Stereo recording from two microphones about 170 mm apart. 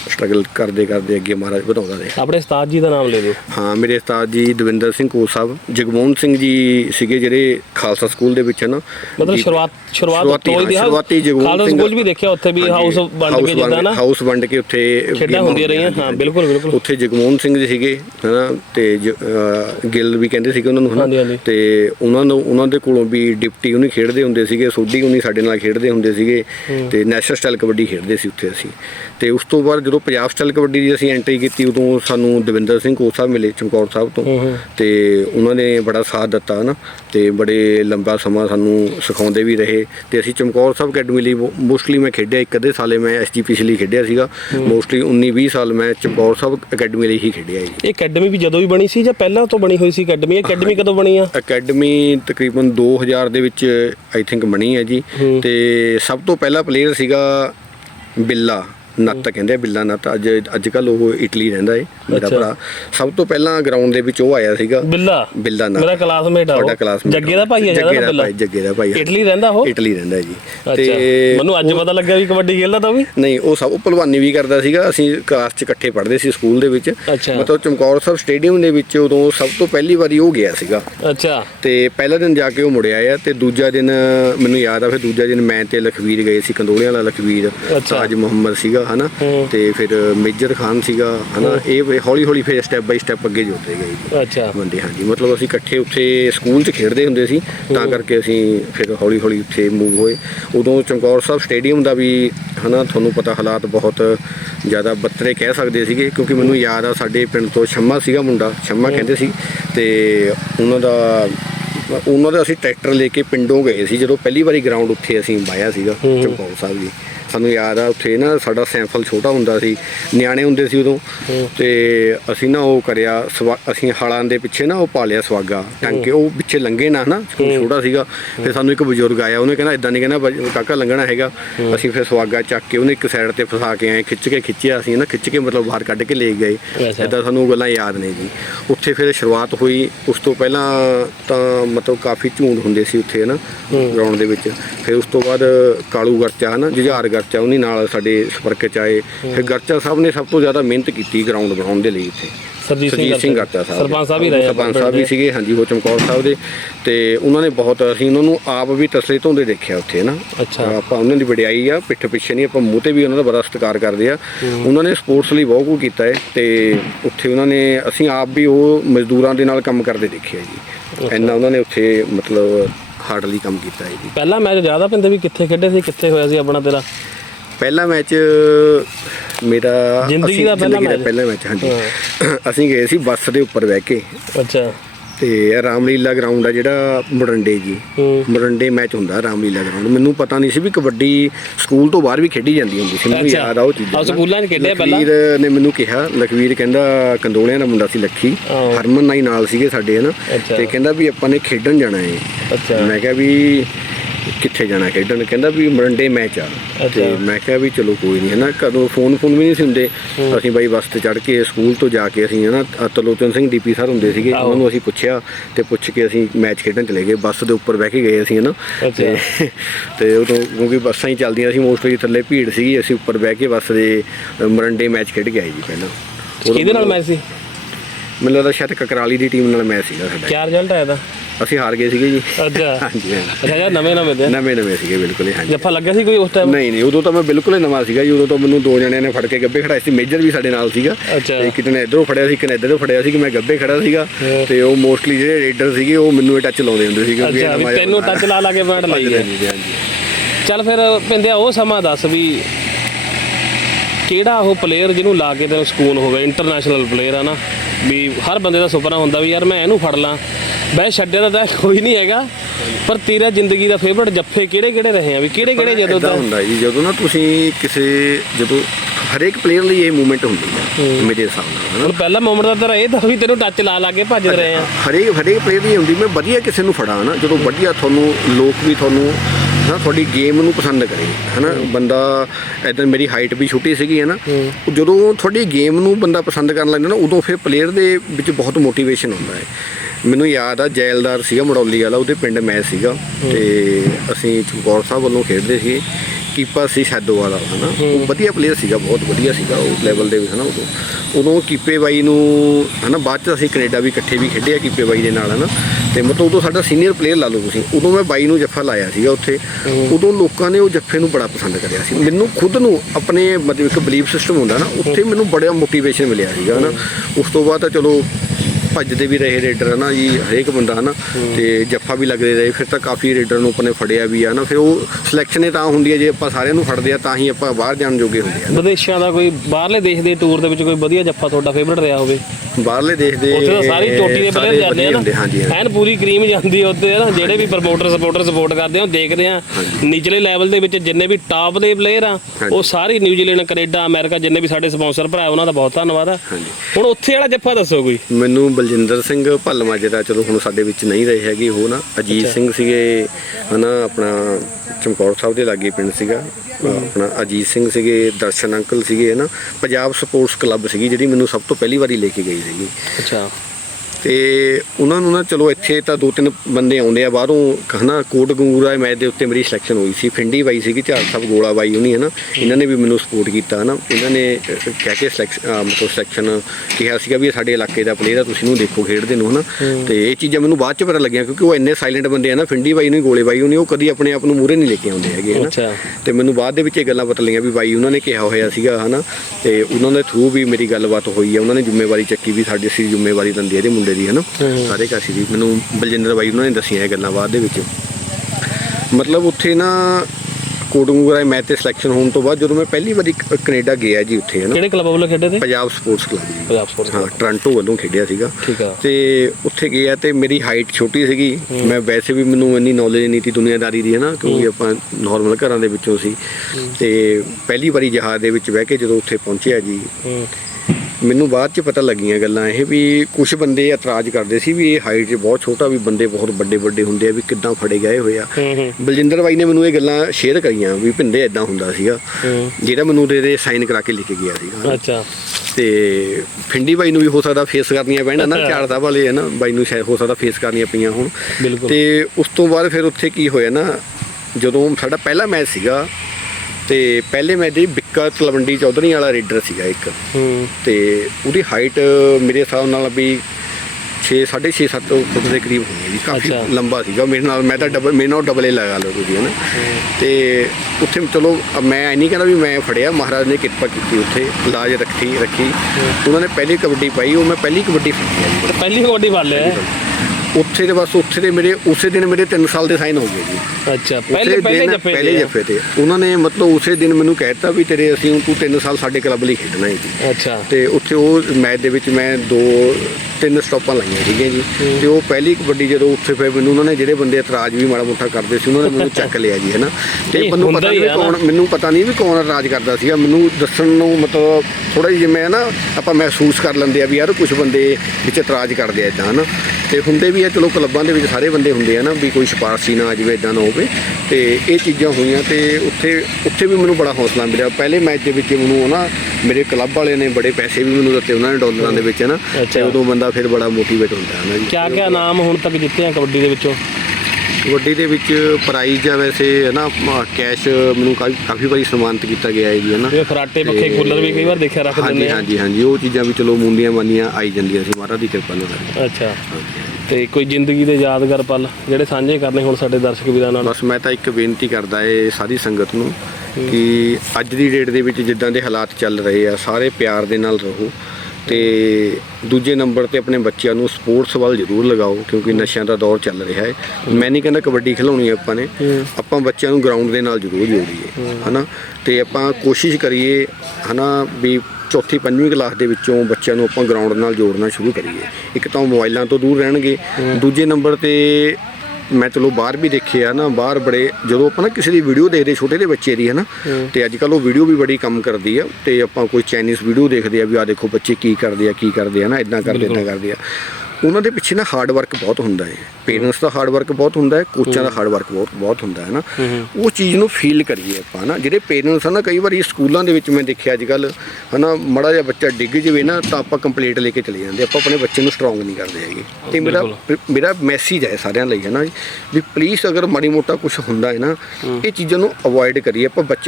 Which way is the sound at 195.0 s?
20° right (ahead or behind).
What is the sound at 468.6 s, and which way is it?
Speech, 30° left (ahead or behind).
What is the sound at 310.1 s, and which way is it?
Speech, 10° left (ahead or behind).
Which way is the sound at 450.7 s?
10° right (ahead or behind).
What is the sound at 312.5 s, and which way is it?
Speech, 5° right (ahead or behind).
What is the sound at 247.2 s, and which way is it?
Speech, 30° left (ahead or behind).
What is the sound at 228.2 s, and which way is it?
Speech, 10° right (ahead or behind).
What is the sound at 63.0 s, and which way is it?
Speech, 5° right (ahead or behind).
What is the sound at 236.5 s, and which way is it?
Speech, 5° right (ahead or behind).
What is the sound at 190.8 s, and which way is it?
Speech, 15° right (ahead or behind).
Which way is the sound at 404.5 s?
30° left (ahead or behind).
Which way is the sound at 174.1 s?
25° left (ahead or behind).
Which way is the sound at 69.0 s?
30° left (ahead or behind).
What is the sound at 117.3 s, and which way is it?
Speech, 15° right (ahead or behind).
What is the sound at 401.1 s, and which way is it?
Speech, 10° right (ahead or behind).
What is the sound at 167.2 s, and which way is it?
Speech, 10° right (ahead or behind).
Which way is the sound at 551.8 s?
15° right (ahead or behind).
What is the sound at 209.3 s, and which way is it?
Speech, 10° right (ahead or behind).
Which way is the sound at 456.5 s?
10° right (ahead or behind).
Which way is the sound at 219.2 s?
10° right (ahead or behind).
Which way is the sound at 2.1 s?
40° left (ahead or behind).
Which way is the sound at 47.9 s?
35° left (ahead or behind).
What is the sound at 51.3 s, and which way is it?
Speech, centre (ahead or behind).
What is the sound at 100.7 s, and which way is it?
Speech, 10° right (ahead or behind).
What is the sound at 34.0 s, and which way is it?
Speech, 35° left (ahead or behind).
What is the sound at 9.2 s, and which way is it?
Speech, 30° left (ahead or behind).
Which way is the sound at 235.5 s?
25° left (ahead or behind).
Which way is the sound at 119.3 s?
5° left (ahead or behind).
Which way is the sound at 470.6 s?
10° right (ahead or behind).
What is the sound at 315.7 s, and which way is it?
Speech, 10° right (ahead or behind).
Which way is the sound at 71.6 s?
35° left (ahead or behind).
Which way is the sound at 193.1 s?
35° left (ahead or behind).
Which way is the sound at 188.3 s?
10° right (ahead or behind).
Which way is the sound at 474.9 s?
15° right (ahead or behind).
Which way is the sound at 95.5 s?
10° right (ahead or behind).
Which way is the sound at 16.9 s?
Centre (ahead or behind).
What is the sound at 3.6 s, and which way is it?
Speech, 15° right (ahead or behind).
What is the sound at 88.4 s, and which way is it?
Speech, 15° right (ahead or behind).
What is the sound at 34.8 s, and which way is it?
Speech, 5° right (ahead or behind).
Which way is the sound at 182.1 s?
10° right (ahead or behind).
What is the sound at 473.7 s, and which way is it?
Speech, 35° left (ahead or behind).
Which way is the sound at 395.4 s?
15° right (ahead or behind).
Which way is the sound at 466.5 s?
10° right (ahead or behind).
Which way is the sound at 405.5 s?
20° right (ahead or behind).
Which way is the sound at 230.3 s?
30° left (ahead or behind).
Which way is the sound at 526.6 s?
10° right (ahead or behind).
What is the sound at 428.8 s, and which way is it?
Speech, 5° right (ahead or behind).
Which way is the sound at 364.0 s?
15° right (ahead or behind).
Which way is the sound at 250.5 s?
30° left (ahead or behind).